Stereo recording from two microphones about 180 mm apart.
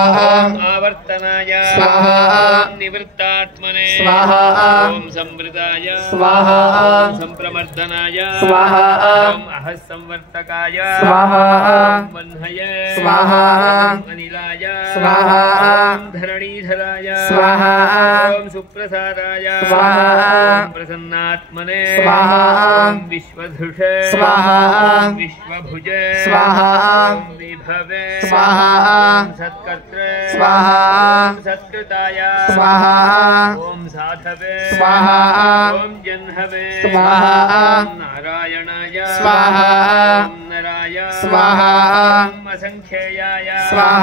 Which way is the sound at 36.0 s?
65° right (ahead or behind).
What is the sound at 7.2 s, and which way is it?
Speech, 40° right (ahead or behind).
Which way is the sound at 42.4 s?
70° right (ahead or behind).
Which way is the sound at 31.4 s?
65° right (ahead or behind).